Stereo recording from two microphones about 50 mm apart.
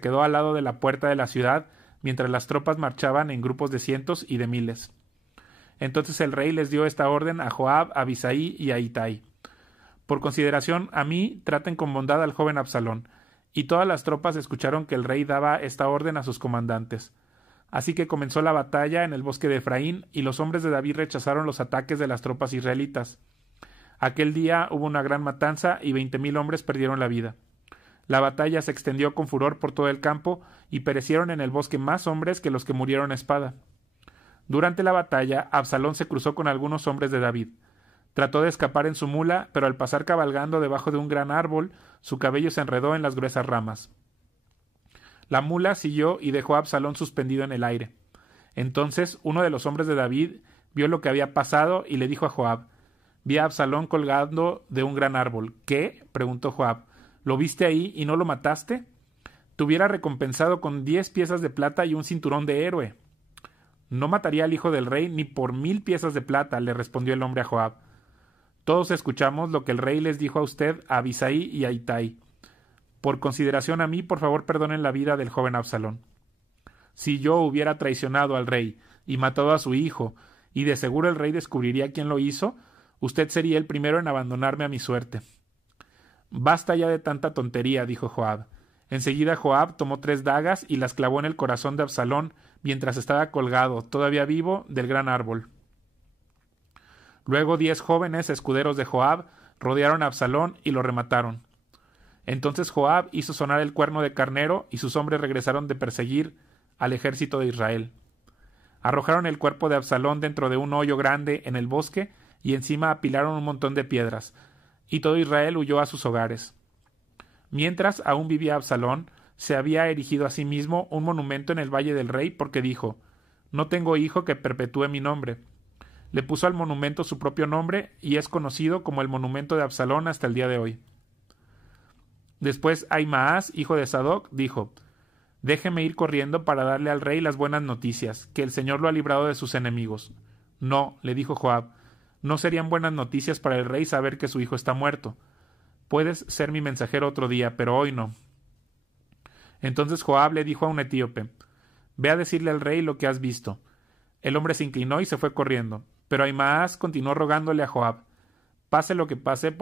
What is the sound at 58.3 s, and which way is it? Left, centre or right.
A man's voice, right.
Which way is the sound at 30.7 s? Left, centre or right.
Right.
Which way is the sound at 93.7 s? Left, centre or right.
Centre.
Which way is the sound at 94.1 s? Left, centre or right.
Right.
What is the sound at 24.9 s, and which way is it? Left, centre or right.
Speech, right.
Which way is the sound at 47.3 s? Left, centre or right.
Right.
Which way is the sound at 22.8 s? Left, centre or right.
Right.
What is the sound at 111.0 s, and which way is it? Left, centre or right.
Speech, right.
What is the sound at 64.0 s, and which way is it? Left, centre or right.
A man's voice, right.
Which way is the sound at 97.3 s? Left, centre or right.
Right.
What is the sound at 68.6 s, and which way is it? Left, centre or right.
Speech, right.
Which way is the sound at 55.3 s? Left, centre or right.
Centre.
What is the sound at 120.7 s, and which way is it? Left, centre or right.
Speech, centre.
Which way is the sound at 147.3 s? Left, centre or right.
Right.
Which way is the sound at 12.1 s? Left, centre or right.
Right.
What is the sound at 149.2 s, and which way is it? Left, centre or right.
Speech, right.